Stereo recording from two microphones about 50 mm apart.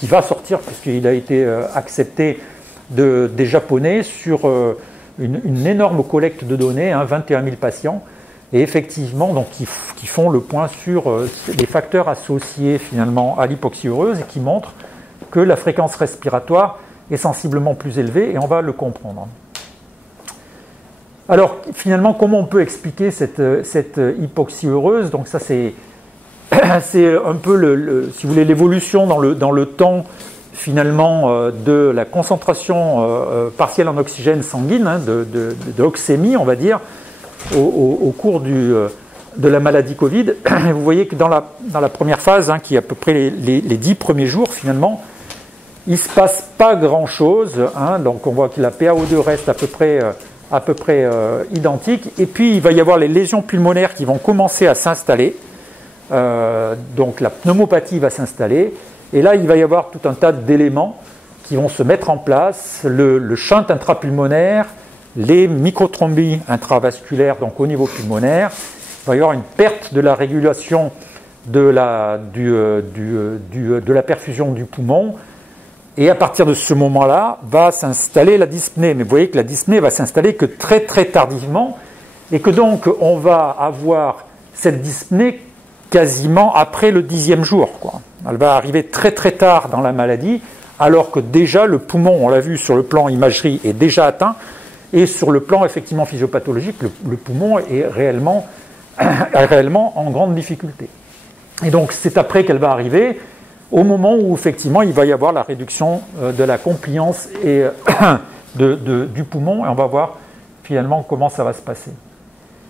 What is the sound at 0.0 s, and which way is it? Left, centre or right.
A man's voice, right.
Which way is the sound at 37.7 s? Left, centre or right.
Right.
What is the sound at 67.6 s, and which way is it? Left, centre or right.
Speech, right.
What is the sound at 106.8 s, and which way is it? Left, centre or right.
Speech, right.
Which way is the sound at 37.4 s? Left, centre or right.
Right.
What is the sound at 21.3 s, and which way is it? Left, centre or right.
A man's voice, right.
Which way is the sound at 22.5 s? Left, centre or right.
Right.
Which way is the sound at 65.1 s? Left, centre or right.
Right.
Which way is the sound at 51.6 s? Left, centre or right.
Right.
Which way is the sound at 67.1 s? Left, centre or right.
Right.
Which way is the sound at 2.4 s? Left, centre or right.
Right.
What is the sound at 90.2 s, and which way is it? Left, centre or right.
Speech, right.